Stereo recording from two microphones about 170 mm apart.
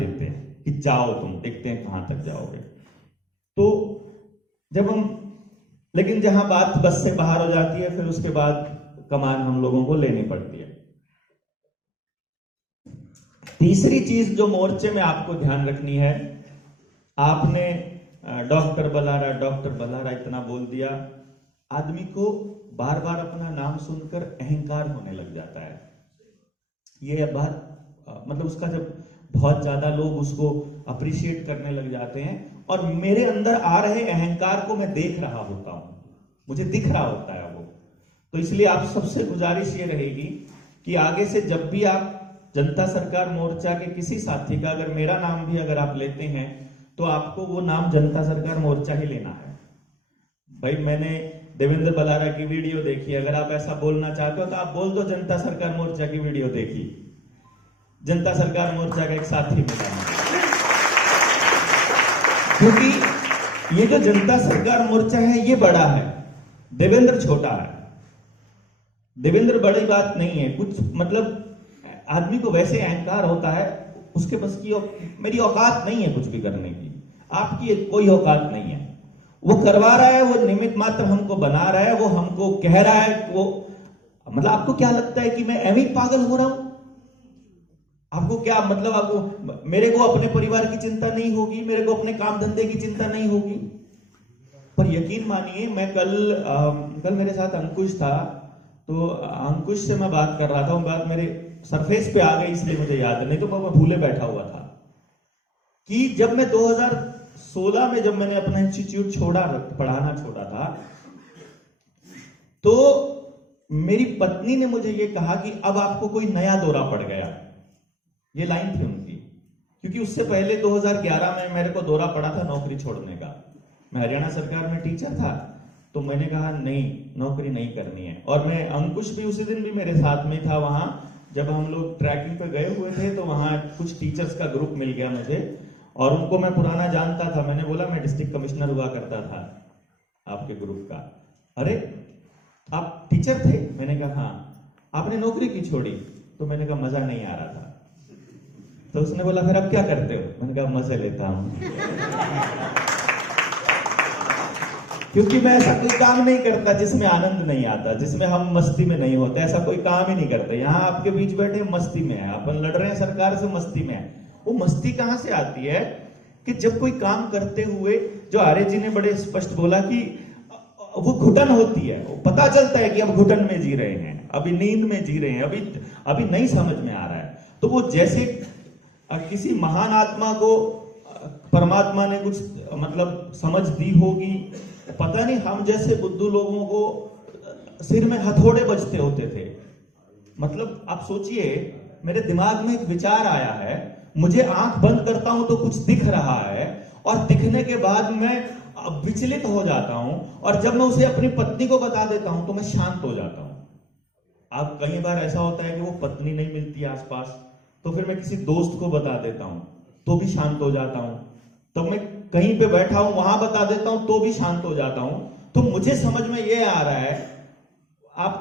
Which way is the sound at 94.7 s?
40° left (ahead or behind).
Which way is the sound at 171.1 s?
40° left (ahead or behind).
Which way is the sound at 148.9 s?
40° left (ahead or behind).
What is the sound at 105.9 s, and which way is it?
Speech, 40° left (ahead or behind).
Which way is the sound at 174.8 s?
40° left (ahead or behind).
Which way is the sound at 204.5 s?
40° left (ahead or behind).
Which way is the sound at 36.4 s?
40° left (ahead or behind).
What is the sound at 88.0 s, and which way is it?
Speech, 40° left (ahead or behind).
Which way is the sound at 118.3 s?
40° left (ahead or behind).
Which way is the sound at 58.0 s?
40° left (ahead or behind).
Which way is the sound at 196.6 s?
40° left (ahead or behind).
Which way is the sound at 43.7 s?
40° left (ahead or behind).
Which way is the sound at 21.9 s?
40° left (ahead or behind).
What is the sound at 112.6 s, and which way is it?
A man's voice, 40° left (ahead or behind).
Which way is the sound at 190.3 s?
45° left (ahead or behind).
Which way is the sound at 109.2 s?
40° left (ahead or behind).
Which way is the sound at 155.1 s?
40° left (ahead or behind).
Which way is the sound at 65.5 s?
40° left (ahead or behind).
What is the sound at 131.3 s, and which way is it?
A man's voice, 40° left (ahead or behind).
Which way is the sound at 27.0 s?
40° left (ahead or behind).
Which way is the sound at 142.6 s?
40° left (ahead or behind).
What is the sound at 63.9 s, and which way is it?
A man's voice, 40° left (ahead or behind).